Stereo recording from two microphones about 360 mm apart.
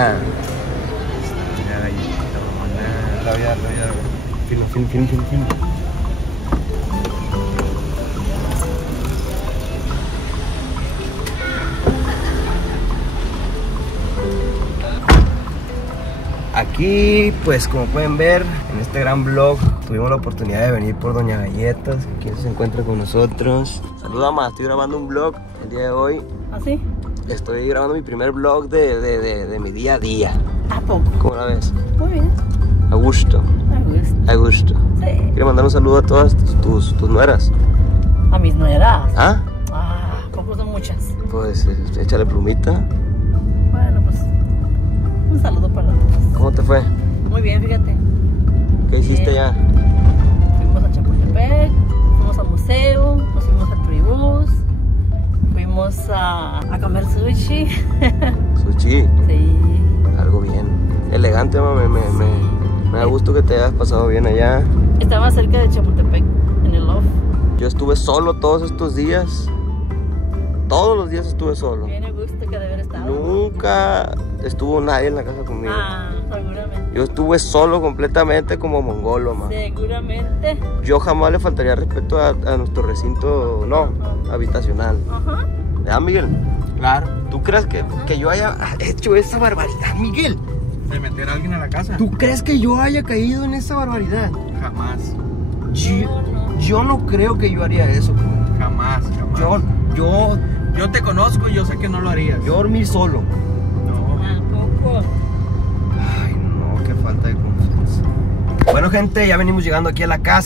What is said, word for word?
Lo ya, lo ya. Film, film, film, film, film. Aquí, pues como pueden ver, en este gran vlog tuvimos la oportunidad de venir por Doña Galletas, que aquí se encuentra con nosotros. Saluda, ma, estoy grabando un vlog el día de hoy. ¿Ah, sí? Estoy grabando mi primer vlog de, de, de, de mi día a día. ¿A poco? ¿Cómo la ves? Muy bien. A gusto. A gusto. A gusto. Sí. Quiero mandar un saludo a todas tus, tus, tus nueras. ¿A mis nueras? ¿Ah? Ah, poco son muchas. Pues échale plumita. Bueno, pues un saludo para todos. ¿Cómo te fue? Muy bien, fíjate. ¿Qué hiciste ya? Fuimos a Chapultepec, fuimos al museo, nos fuimos a Tribus, fuimos a, a comer sushi. ¿Sushi? Sí. Algo bien. Elegante, mamá, me, me, sí. me, me da gusto que te hayas pasado bien allá. Estaba cerca de Chapultepec, en el Love. Yo estuve solo todos estos días. Todos los días estuve solo. Bien a gusto que de haber estado. Nunca estuvo nadie en la casa conmigo. Ah, seguramente. Yo estuve solo completamente como mongolo, ma. Seguramente. Yo jamás le faltaría respeto a, a nuestro recinto, no, uh-huh. habitacional. Ajá. Uh-huh. ¿Ya, Miguel? Claro. ¿Tú crees que, que yo haya hecho esa barbaridad, Miguel? ¿De meter a alguien a la casa? ¿Tú crees que yo haya caído en esa barbaridad? Jamás. Yo no, no. yo no creo que yo haría eso. Jamás, jamás. Yo, yo... Yo te conozco y yo sé que no lo harías. Yo dormir solo. No. Tampoco. Ay, no, qué falta de confianza. Bueno, gente, ya venimos llegando aquí a la casa.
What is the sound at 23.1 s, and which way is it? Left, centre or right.
Speech, left.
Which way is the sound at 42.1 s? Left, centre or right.
Centre.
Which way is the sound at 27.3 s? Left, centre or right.
Centre.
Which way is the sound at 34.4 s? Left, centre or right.
Centre.